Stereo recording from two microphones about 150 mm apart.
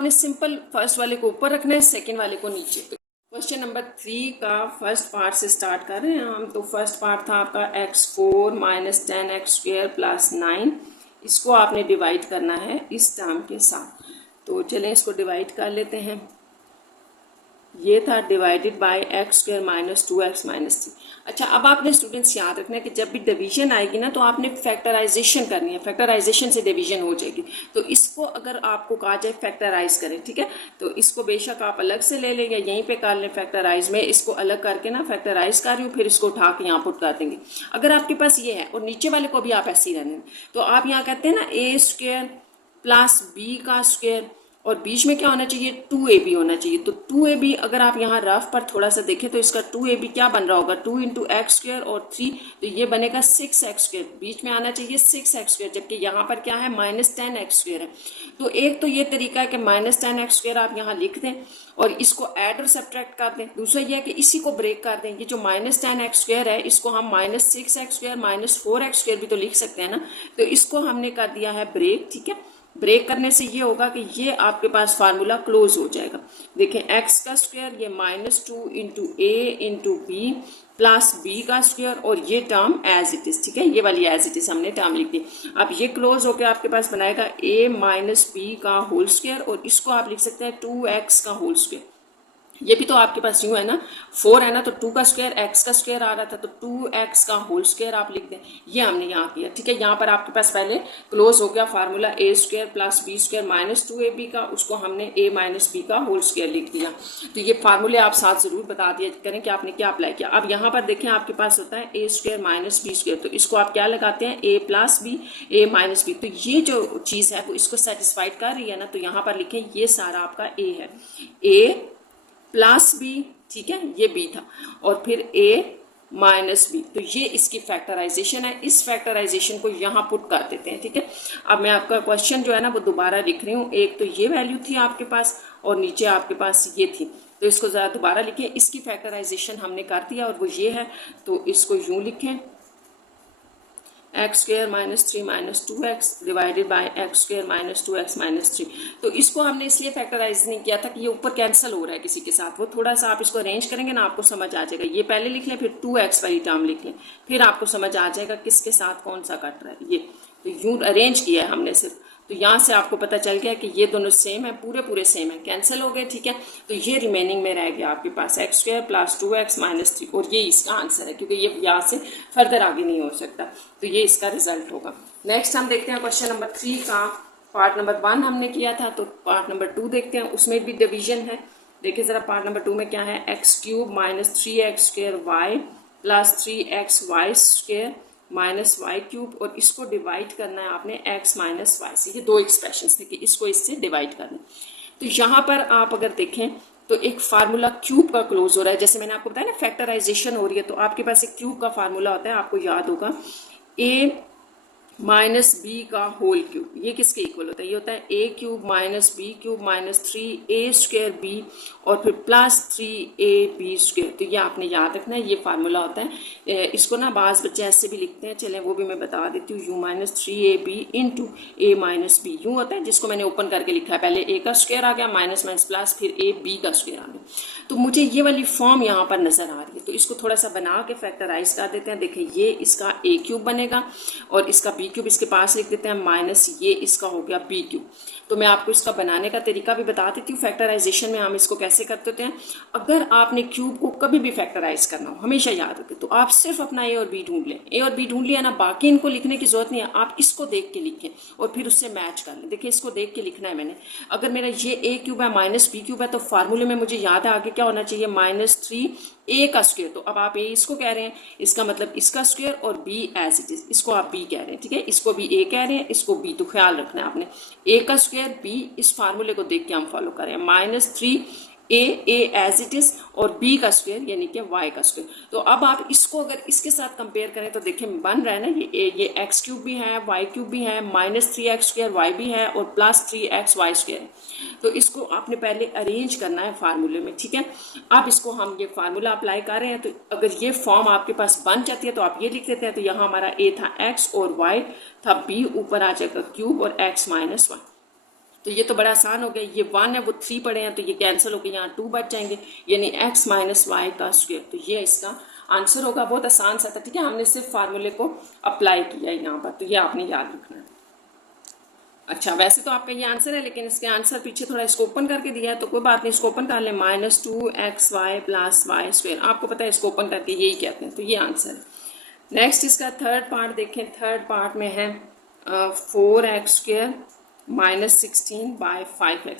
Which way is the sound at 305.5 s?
35° left (ahead or behind).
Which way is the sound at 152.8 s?
55° left (ahead or behind).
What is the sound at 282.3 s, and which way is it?
Speech, 45° left (ahead or behind).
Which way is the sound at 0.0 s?
50° left (ahead or behind).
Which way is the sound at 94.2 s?
45° left (ahead or behind).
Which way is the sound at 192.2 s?
30° left (ahead or behind).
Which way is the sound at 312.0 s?
50° left (ahead or behind).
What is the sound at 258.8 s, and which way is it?
A woman's voice, 45° left (ahead or behind).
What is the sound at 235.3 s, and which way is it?
Speech, 50° left (ahead or behind).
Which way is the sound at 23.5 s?
50° left (ahead or behind).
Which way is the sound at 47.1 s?
55° left (ahead or behind).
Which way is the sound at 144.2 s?
50° left (ahead or behind).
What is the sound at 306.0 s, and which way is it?
A woman's voice, 45° left (ahead or behind).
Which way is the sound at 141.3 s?
60° left (ahead or behind).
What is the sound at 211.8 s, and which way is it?
Speech, 50° left (ahead or behind).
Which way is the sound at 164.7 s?
50° left (ahead or behind).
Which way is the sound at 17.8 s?
55° left (ahead or behind).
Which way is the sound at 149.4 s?
40° left (ahead or behind).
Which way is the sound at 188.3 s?
60° left (ahead or behind).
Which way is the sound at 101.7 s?
50° left (ahead or behind).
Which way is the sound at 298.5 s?
50° left (ahead or behind).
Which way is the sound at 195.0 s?
55° left (ahead or behind).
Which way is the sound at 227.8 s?
55° left (ahead or behind).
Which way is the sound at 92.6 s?
50° left (ahead or behind).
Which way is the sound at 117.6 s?
45° left (ahead or behind).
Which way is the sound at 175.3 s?
25° left (ahead or behind).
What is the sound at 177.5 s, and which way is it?
A woman's voice, 20° left (ahead or behind).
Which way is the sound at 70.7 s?
55° left (ahead or behind).